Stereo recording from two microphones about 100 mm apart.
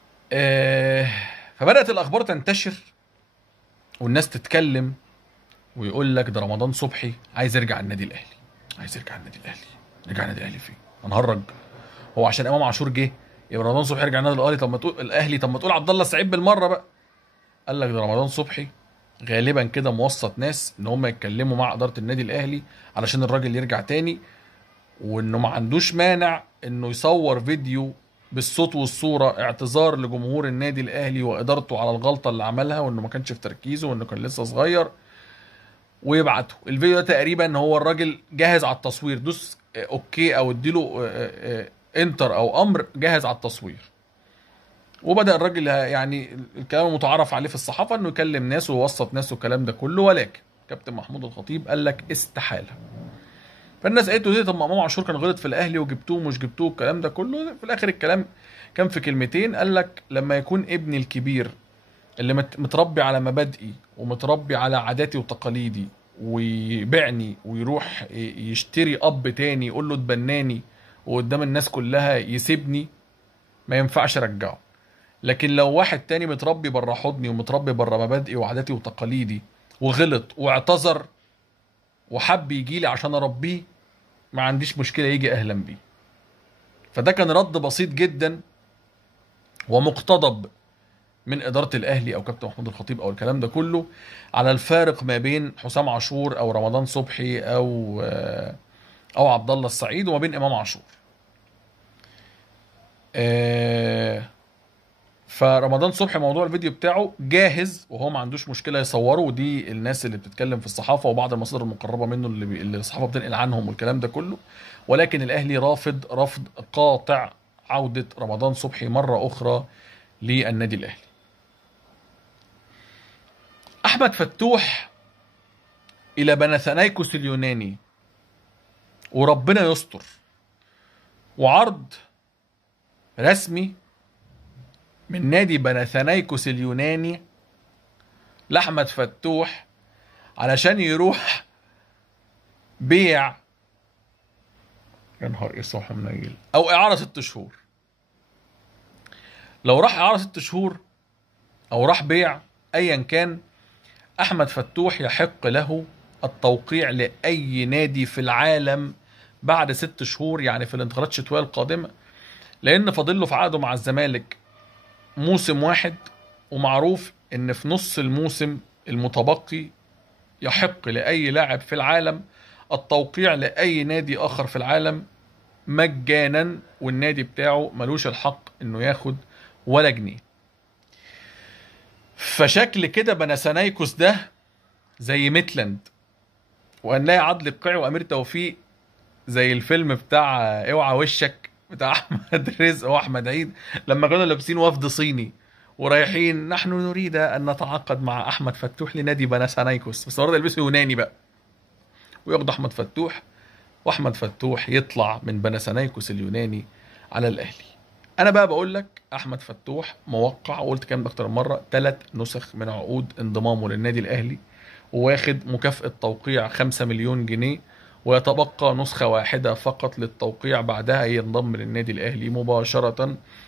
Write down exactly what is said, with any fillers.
آه فبدأت الأخبار تنتشر والناس تتكلم ويقول لك ده رمضان صبحي عايز يرجع النادي الأهلي، عايز يرجع النادي الأهلي. يرجع النادي الأهلي فين؟ هنهرج؟ هو عشان إمام عاشور جه يبقى رمضان صبحي يرجع النادي الأهلي؟ طب ما تقول الأهلي، طب ما تقول عبد الله السعيد بالمرة بقى. قال لك ده رمضان صبحي غالبا كده موسط ناس ان هم يتكلموا مع إدارة النادي الأهلي علشان الراجل يرجع تاني، وانه ما عندوش مانع انه يصور فيديو بالصوت والصورة اعتذار لجمهور النادي الأهلي وإدارته على الغلطة اللي عملها، وانه ما كانش في تركيزه وانه كان لسه صغير، ويبعته. الفيديو ده تقريبا هو الراجل جاهز على التصوير، دوس اوكي او اديله انتر او امر جاهز على التصوير. وبدأ الراجل يعني الكلام المتعارف عليه في الصحافة انه يكلم ناس ويوسط ناس والكلام ده كله، ولكن كابتن محمود الخطيب قال لك استحالة. فالناس قالت له طب ما امام عاشور كان غلط في الاهلي وجبتوه ومش جبتوه الكلام ده كله. في الاخر الكلام كان في كلمتين، قال لك لما يكون ابني الكبير اللي متربي على مبادئي ومتربي على عاداتي وتقاليدي ويبيعني ويروح يشتري اب تاني يقول له اتبناني وقدام الناس كلها يسيبني، ما ينفعش ارجعه. لكن لو واحد تاني متربي بره حضني ومتربي بره مبادئي وعاداتي وتقاليدي وغلط واعتذر وحب يجي لي عشان اربيه، ما عنديش مشكله يجي اهلا بيه. فده كان رد بسيط جدا ومقتضب من اداره الاهلي او كابتن محمود الخطيب او الكلام ده كله على الفارق ما بين حسام عاشور او رمضان صبحي او او عبد الله السعيد وما بين امام عاشور. فرمضان صبحي موضوع الفيديو بتاعه جاهز وهو ما عندوش مشكله يصوره، ودي الناس اللي بتتكلم في الصحافه وبعض المصادر المقربه منه اللي, بي... اللي الصحافه بتنقل عنهم والكلام ده كله. ولكن الاهلي رافض رفض قاطع عوده رمضان صبحي مره اخرى للنادي الاهلي. احمد فتوح الى بناثنايكوس اليوناني وربنا يستر، وعرض رسمي من نادي بناثنايكوس اليوناني لأحمد فتوح علشان يروح بيع يا نهار ايه صح منيل او اعاره ست شهور. لو راح اعاره ست شهور او راح بيع ايا كان، احمد فتوح يحق له التوقيع لاي نادي في العالم بعد ست شهور، يعني في الانتقالات الشتويه القادمه، لان فاضل له في عقده مع الزمالك موسم واحد، ومعروف ان في نص الموسم المتبقي يحق لاي لاعب في العالم التوقيع لاي نادي اخر في العالم مجانا، والنادي بتاعه ملوش الحق انه ياخد ولا جنيه. فشكل كده بناثنايكوس ده زي ميتلاند، وهنلاقي عادل القيعي وامير توفيق زي الفيلم بتاع اوعى وشك بتاع احمد رزق واحمد عيد لما كانوا لابسين وفد صيني ورايحين نحن نريد ان نتعاقد مع احمد فتوح لنادي بناثنايكوس، بس النهارده يلبسوا يوناني بقى وياخد احمد فتوح، واحمد فتوح يطلع من بناثنايكوس اليوناني على الاهلي. انا بقى بقول لك احمد فتوح موقع، وقلت كام اكتر من مره، ثلاث نسخ من عقود انضمامه للنادي الاهلي، وواخد مكافاه توقيع خمسة مليون جنيه، ويتبقى نسخة واحدة فقط للتوقيع، بعدها ينضم للنادي الأهلي مباشرة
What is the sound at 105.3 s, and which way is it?
Speech, 5° left (ahead or behind).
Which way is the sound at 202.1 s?
5° left (ahead or behind).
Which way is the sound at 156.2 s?
5° left (ahead or behind).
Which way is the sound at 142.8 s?
Centre (ahead or behind).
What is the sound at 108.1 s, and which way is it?
A man's voice, 10° left (ahead or behind).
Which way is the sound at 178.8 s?
10° left (ahead or behind).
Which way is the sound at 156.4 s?
10° left (ahead or behind).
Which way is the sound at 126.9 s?
15° left (ahead or behind).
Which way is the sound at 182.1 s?
5° left (ahead or behind).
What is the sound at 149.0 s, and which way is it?
Speech, 10° left (ahead or behind).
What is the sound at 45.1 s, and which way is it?
A man's voice, 10° left (ahead or behind).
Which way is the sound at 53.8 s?
10° left (ahead or behind).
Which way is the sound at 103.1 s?
5° left (ahead or behind).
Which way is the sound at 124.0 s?
15° left (ahead or behind).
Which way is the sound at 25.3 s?
10° left (ahead or behind).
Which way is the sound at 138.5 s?
10° left (ahead or behind).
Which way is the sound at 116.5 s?
10° left (ahead or behind).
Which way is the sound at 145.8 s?
5° left (ahead or behind).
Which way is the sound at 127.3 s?
Centre (ahead or behind).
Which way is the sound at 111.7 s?
10° left (ahead or behind).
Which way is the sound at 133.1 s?
Centre (ahead or behind).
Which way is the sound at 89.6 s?
10° left (ahead or behind).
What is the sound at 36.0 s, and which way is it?
Speech, 10° left (ahead or behind).